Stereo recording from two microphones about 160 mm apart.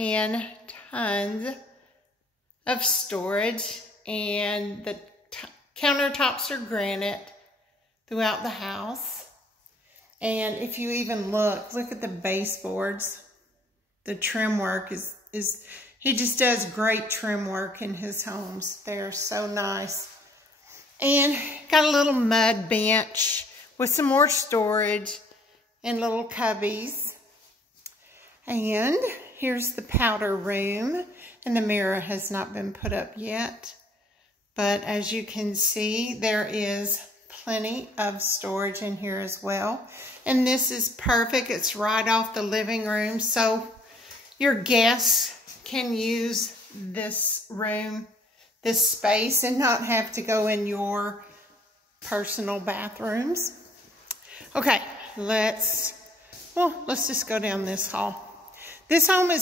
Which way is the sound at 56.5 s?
10° right (ahead or behind).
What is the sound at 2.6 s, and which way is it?
A woman's voice, 5° left (ahead or behind).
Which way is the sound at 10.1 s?
10° right (ahead or behind).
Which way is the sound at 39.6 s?
15° right (ahead or behind).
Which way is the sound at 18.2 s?
20° right (ahead or behind).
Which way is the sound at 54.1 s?
5° right (ahead or behind).